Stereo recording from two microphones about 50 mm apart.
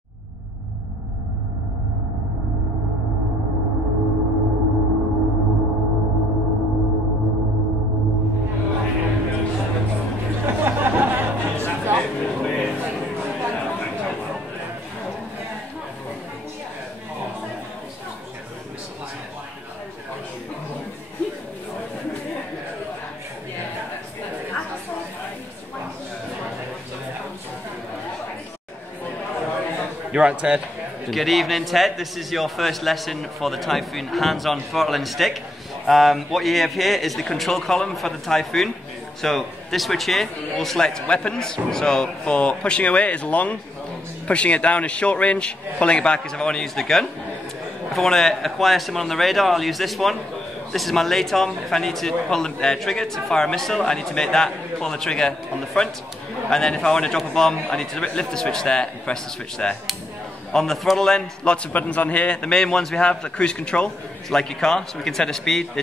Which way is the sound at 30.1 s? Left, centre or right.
Right.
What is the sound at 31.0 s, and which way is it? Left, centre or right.
A man's voice, centre.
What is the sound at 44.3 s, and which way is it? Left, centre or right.
A man's voice, left.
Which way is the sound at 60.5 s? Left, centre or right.
Centre.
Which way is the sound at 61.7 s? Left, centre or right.
Left.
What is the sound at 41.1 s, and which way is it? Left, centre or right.
A man's voice, left.